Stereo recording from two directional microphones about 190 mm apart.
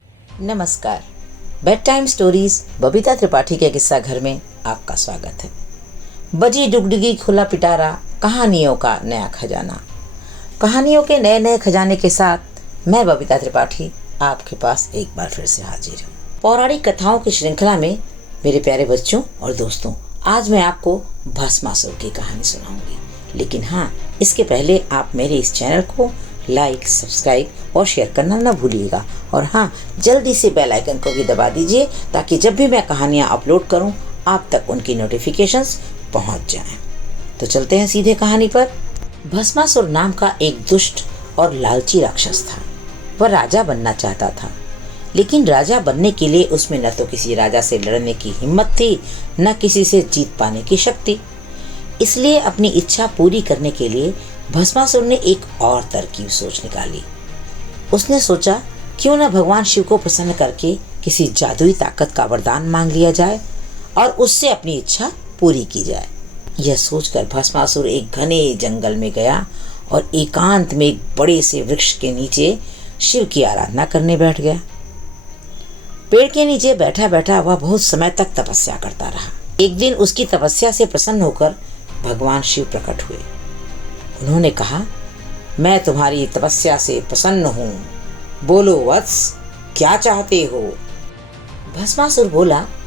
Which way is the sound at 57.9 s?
25° right (ahead or behind).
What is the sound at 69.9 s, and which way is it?
Speech, 25° right (ahead or behind).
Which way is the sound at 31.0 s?
Centre (ahead or behind).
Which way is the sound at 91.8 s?
35° right (ahead or behind).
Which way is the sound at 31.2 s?
25° right (ahead or behind).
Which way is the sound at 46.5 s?
35° right (ahead or behind).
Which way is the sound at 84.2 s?
30° right (ahead or behind).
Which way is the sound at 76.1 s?
25° right (ahead or behind).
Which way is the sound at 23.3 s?
30° right (ahead or behind).